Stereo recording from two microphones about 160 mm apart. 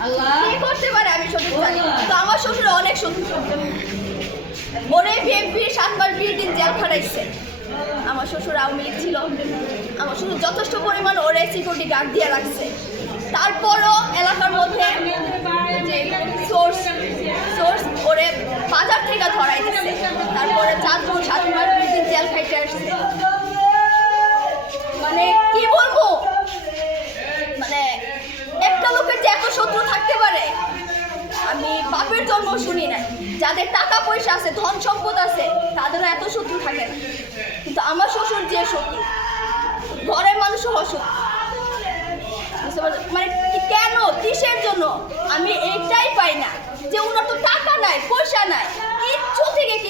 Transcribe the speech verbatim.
কি করতে পারে আমি শ্বশুর জানি, তো আমার শ্বশুর অনেক শ্বশুর ওরে বিএনপির সাতবার বিয়ের দিন জেল খাটাইছে। আমার শ্বশুর আওয়ামী লীগ ছিল, আমার শ্বশুর যথেষ্ট পরিমাণ ওরে সিকিউরিটি গার্ড দিয়ে রাখছে। তারপরও এলাকার মধ্যে যে সোর্স সোর্স ওরে বাজার থেকে ধরাই দিচ্ছে, তারপরে চারজন সাতবার বিয়ের দিন জেল খাইতে আসছে। মানে কি বলবো, মানে একটা লোকের যে এত শত্রু থাকতে পারে আমি বাপের জন্ম শুনি না। যাদের টাকা পয়সা আছে, ধন সম্পদ আছে, তাদেরও এত শত্রু থাকে না, কিন্তু আমার শ্বশুর যে শত্রু, ঘরের মানুষও অশত্রু। মানে কেন, কিসের জন্য আমি এইটাই পাই না যে ওনার তো টাকা নাই, পয়সা নাই, কিচ্ছু থেকে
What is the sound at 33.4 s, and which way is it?
A woman's voice, 35° left (ahead or behind).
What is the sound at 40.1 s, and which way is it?
A woman's voice, 35° left (ahead or behind).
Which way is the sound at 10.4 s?
30° left (ahead or behind).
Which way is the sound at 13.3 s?
35° left (ahead or behind).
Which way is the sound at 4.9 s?
35° left (ahead or behind).